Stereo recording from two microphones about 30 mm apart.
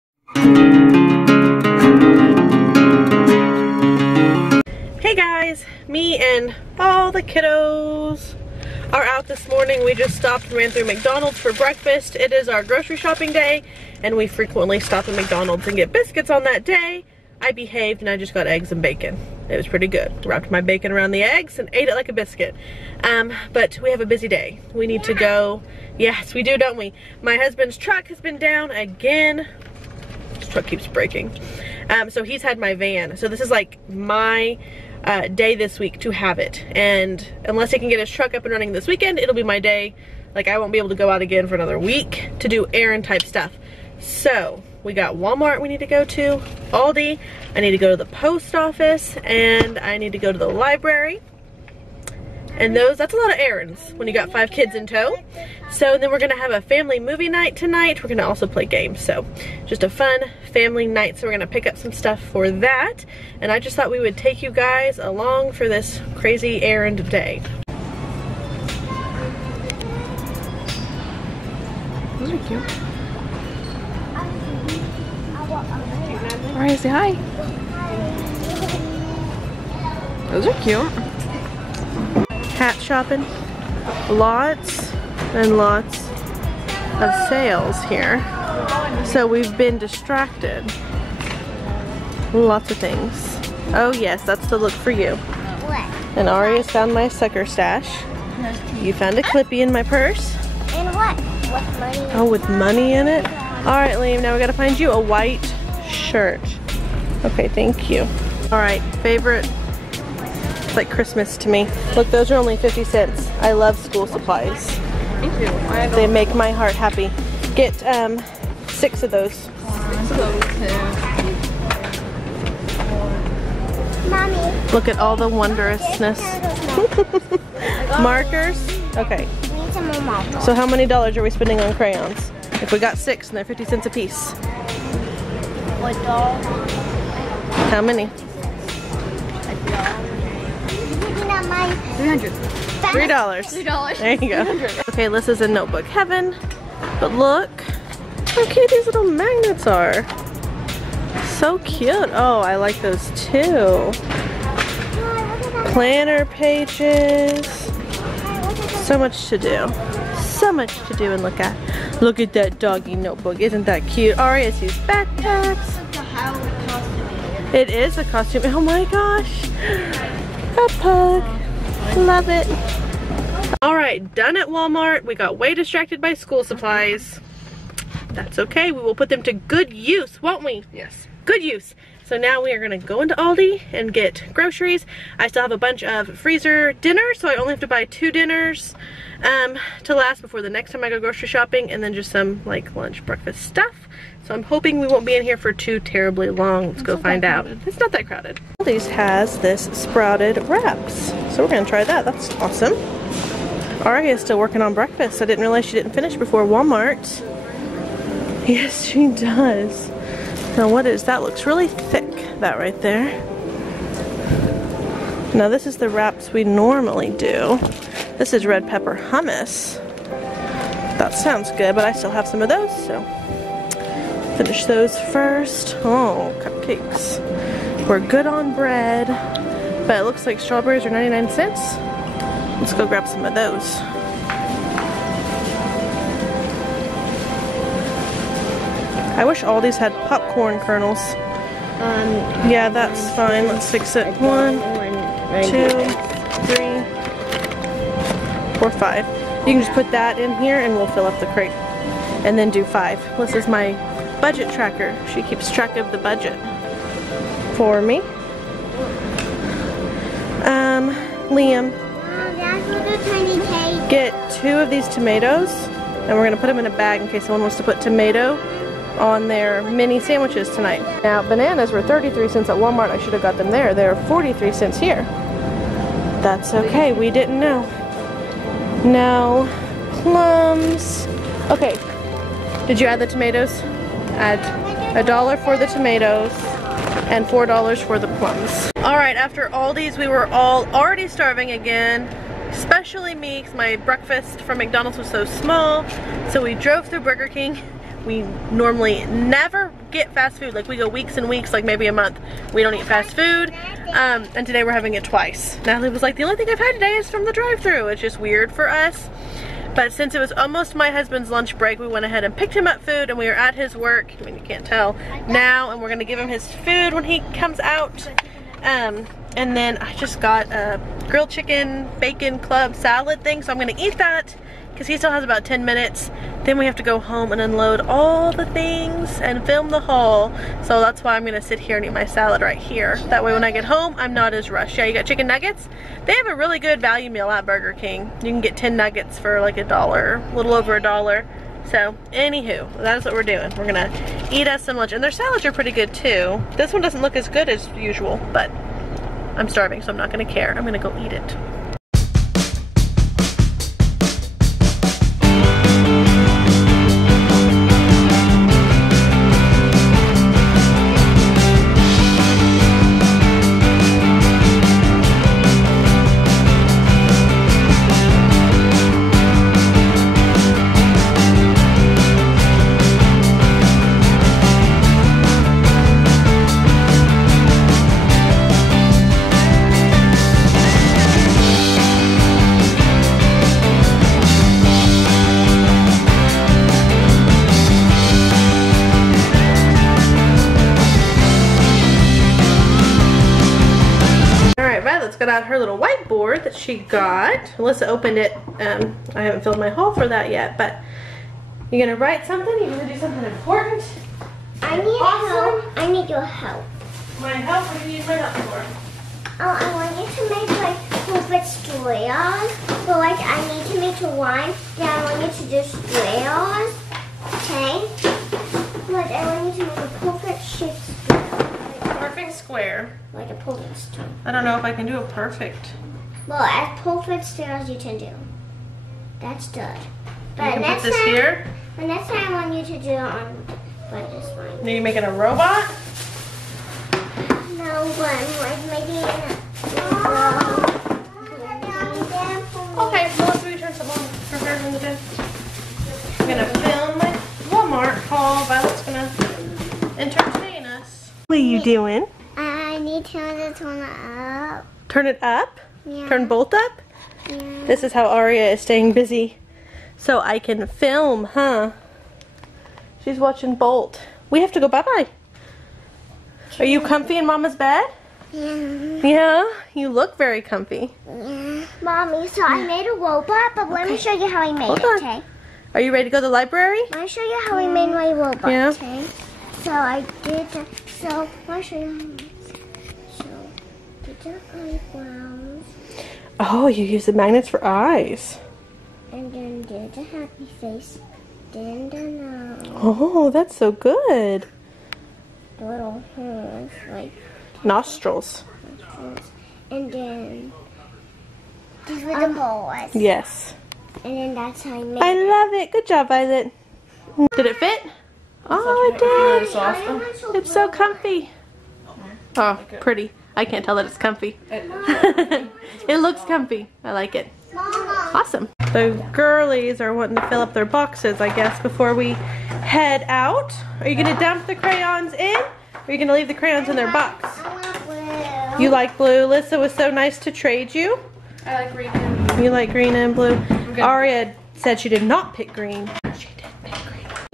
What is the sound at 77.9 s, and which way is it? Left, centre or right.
Vehicle, centre.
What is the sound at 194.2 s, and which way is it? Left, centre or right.
Speech, centre.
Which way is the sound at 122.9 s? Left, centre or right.
Centre.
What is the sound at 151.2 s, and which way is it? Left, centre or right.
A woman's voice, centre.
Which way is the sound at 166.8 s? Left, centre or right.
Centre.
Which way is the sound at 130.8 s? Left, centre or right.
Centre.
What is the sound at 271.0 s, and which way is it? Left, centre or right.
Speech, centre.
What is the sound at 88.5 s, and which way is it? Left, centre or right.
Music, centre.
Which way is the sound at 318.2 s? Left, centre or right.
Right.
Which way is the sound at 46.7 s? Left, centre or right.
Centre.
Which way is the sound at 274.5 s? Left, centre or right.
Centre.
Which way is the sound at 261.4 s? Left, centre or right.
Left.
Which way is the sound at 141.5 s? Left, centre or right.
Centre.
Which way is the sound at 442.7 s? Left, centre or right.
Centre.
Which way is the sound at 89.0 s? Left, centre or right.
Centre.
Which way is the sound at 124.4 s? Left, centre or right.
Centre.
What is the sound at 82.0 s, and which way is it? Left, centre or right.
Music, centre.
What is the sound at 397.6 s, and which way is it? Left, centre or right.
A child's voice, right.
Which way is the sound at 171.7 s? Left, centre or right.
Centre.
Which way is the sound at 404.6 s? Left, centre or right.
Centre.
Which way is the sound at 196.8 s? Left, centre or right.
Centre.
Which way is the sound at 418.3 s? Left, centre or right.
Centre.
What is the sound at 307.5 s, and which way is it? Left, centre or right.
Speech, centre.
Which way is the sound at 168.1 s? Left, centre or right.
Centre.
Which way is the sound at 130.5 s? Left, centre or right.
Centre.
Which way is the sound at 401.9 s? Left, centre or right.
Centre.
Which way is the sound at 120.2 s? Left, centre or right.
Centre.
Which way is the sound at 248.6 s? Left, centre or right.
Centre.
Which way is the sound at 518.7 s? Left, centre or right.
Left.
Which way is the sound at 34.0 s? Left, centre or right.
Centre.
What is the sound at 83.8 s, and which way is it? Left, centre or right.
Speech, centre.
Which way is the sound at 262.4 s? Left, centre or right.
Right.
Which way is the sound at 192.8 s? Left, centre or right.
Centre.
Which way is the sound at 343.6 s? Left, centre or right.
Centre.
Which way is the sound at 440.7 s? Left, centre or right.
Centre.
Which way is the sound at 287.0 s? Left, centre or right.
Centre.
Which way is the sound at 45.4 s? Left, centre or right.
Centre.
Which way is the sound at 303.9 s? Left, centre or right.
Centre.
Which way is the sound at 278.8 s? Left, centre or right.
Centre.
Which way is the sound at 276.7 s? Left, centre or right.
Centre.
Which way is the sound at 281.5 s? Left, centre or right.
Centre.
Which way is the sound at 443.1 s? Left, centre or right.
Left.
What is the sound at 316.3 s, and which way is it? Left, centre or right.
Speech, centre.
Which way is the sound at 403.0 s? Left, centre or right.
Centre.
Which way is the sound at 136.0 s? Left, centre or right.
Centre.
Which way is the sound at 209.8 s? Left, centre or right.
Left.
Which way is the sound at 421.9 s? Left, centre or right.
Centre.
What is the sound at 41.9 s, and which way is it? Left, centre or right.
Speech, centre.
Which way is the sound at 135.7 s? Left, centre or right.
Centre.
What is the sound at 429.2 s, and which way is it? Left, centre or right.
A woman's voice, centre.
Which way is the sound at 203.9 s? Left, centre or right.
Centre.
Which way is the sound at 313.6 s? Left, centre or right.
Centre.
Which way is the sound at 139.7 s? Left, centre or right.
Centre.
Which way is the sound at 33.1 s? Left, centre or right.
Right.